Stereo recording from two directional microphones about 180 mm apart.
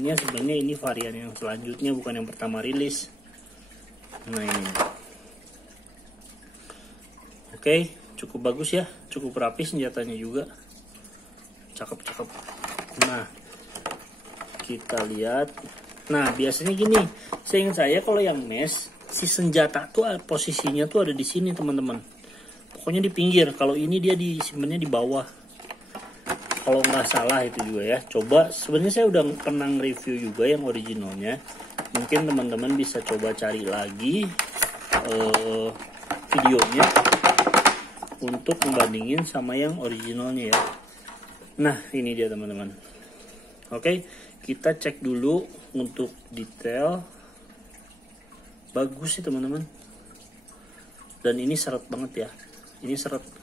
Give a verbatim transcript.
Ini sebenarnya ini varian yang selanjutnya, bukan yang pertama rilis. Nah ini. Oke, cukup bagus ya, cukup rapi senjatanya juga, cakep-cakep. Nah, kita lihat. Nah, biasanya gini, seingat saya kalau yang mesh, si senjata tuh posisinya tuh ada di sini teman-teman. Pokoknya di pinggir. Kalau ini dia di sebenarnya di bawah. Kalau nggak salah itu juga ya. Coba, sebenarnya saya udah pernah review juga yang originalnya. Mungkin teman-teman bisa coba cari lagi uh, videonya untuk membandingin sama yang originalnya ya. Nah ini dia teman-teman. Oke, kita cek dulu untuk detail. Bagus sih teman-teman. Dan ini seret banget ya. Ini seret.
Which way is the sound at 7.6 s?
Centre (ahead or behind).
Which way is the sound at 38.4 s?
Centre (ahead or behind).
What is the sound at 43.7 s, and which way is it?
Speech, 5° left (ahead or behind).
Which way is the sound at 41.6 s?
10° left (ahead or behind).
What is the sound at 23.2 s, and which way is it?
Speech, centre (ahead or behind).